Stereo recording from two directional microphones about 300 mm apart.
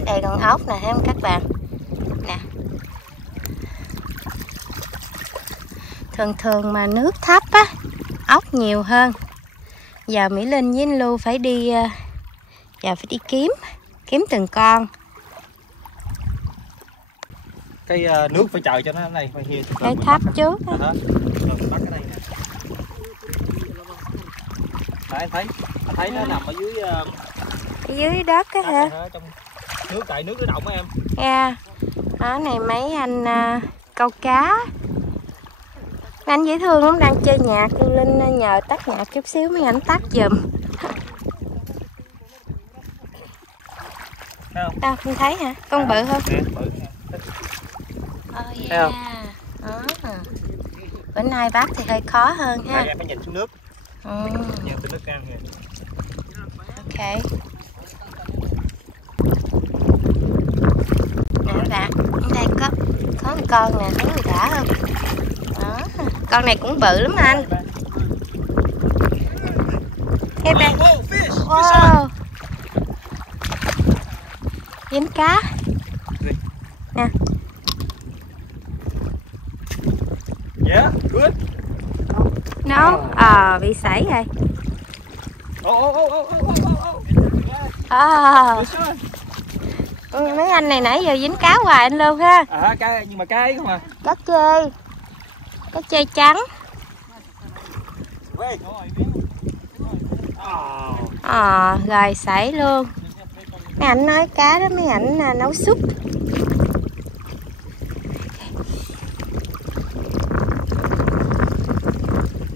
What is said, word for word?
Đây con ốc nè thấy không các bạn nè, thường thường mà nước thấp á ốc nhiều hơn. Giờ Mỹ Linh với anh Lưu phải đi giờ phải đi kiếm kiếm từng con. Cái uh, nước phải chờ cho nó này phải hiên cái thấp trước á. Rồi bắt cái đây nè. Đấy, anh thấy anh thấy nó nằm ở dưới uh, ở dưới đất á hả? Trong nước tại nước nó động á em. Dạ. Đó này mấy anh uh, câu cá. Mấy anh dễ thương lắm, đang chơi nhạc. Cô Linh nhờ tắt nhạc chút xíu mấy anh tắt giùm. Đâu? Đâu không thấy hả? Con à, bự không? Nè, bự nè. Oh yeah. Đó. Bữa nay bắt thì hơi khó hơn ha. Phải nhìn xuống nước. Ừ. Nhìn từ nước cam kìa. Ok. Nè các bạn, đây có có một con nè, thấy người đã không? Đó. Con này cũng bự lắm anh. Hey bạn. Wow. Dính cá. Nè. Yeah, good. No, ờ uh, bị sảy rồi. Oh, oh, oh, oh, oh, oh. Oh. Mấy anh này nãy giờ dính cá hoài anh luôn ha. À, cá nhưng mà cá ấy không à? Cá chê. Cá chê trắng. Ờ, uh, rồi sảy luôn. Mấy ảnh nói cá đó mấy ảnh nấu súp.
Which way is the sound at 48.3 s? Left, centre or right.
Centre.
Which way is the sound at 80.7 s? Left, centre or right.
Left.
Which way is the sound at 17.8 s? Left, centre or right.
Left.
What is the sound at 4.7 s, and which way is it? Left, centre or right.
Trickle, right.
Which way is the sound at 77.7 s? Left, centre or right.
Centre.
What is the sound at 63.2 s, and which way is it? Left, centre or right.
Speech, centre.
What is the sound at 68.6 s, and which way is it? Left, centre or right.
Boat, left.